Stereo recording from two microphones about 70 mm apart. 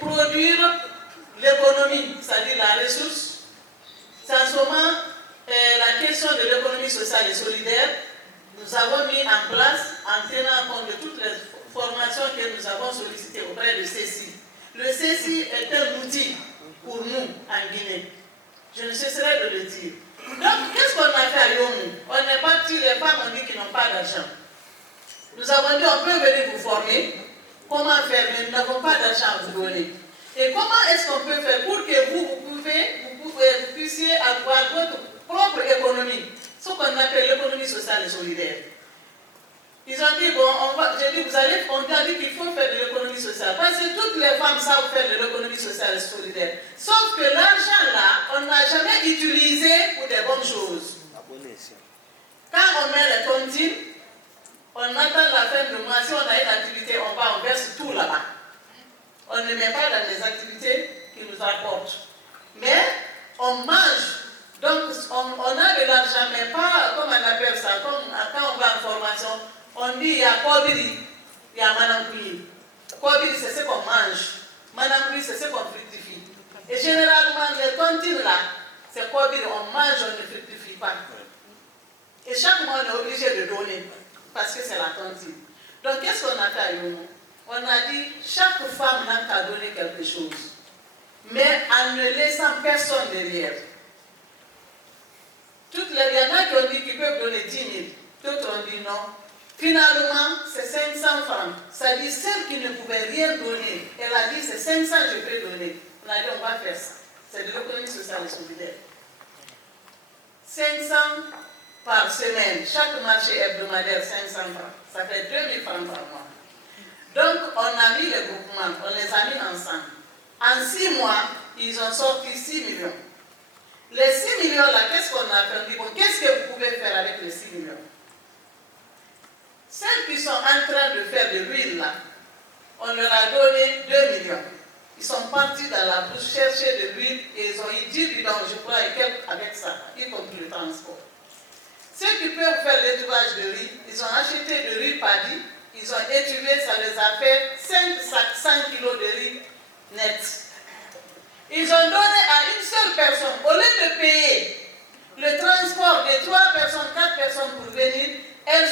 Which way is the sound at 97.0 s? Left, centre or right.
Right.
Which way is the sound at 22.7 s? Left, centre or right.
Right.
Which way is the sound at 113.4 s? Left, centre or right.
Right.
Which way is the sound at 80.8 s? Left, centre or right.
Centre.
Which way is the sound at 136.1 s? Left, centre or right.
Right.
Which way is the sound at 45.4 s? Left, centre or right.
Right.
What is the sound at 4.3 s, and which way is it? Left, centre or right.
A woman's voice, right.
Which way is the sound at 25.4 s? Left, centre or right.
Right.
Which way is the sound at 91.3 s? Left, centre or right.
Right.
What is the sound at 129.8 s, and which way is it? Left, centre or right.
A woman's voice, right.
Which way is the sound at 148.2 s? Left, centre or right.
Right.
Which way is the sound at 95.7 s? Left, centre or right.
Right.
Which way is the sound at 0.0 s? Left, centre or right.
Right.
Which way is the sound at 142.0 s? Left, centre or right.
Right.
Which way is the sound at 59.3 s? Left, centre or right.
Right.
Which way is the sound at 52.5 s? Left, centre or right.
Right.